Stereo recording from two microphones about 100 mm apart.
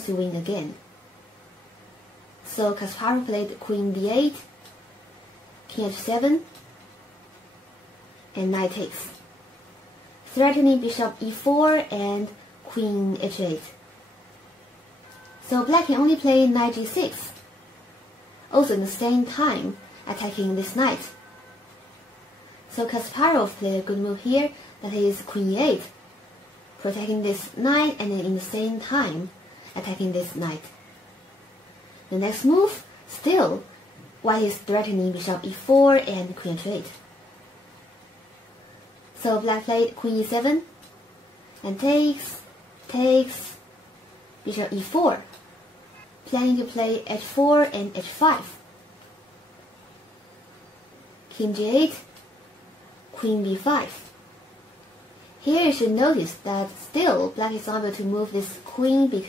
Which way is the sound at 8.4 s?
50° left (ahead or behind).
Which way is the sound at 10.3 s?
50° left (ahead or behind).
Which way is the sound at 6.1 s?
65° left (ahead or behind).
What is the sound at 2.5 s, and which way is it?
Speech, 55° left (ahead or behind).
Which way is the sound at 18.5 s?
45° left (ahead or behind).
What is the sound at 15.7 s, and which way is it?
A woman's voice, 50° left (ahead or behind).